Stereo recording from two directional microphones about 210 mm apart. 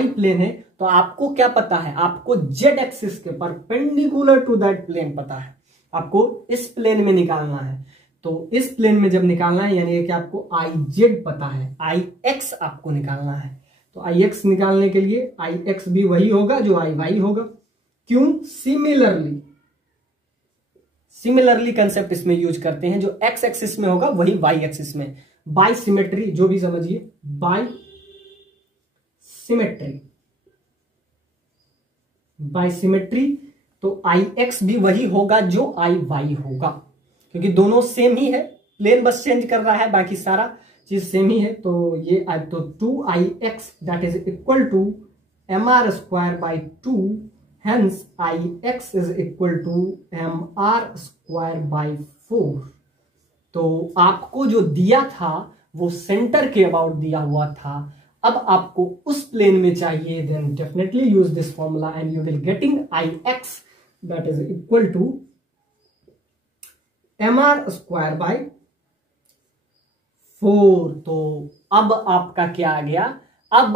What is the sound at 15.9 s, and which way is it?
Speech, 25° right (ahead or behind).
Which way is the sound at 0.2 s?
35° right (ahead or behind).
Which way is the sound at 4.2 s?
25° right (ahead or behind).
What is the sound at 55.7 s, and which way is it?
Speech, 25° right (ahead or behind).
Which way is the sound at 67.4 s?
25° right (ahead or behind).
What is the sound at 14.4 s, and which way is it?
Speech, 25° right (ahead or behind).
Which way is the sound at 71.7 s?
25° right (ahead or behind).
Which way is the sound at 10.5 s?
25° right (ahead or behind).